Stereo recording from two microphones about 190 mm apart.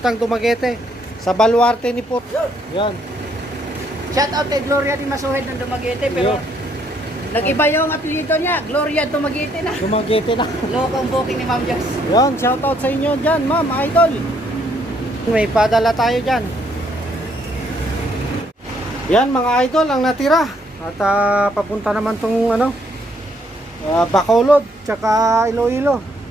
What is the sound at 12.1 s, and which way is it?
A woman's voice, 15° left (ahead or behind).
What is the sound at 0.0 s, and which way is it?
Speech, centre (ahead or behind).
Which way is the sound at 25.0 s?
15° right (ahead or behind).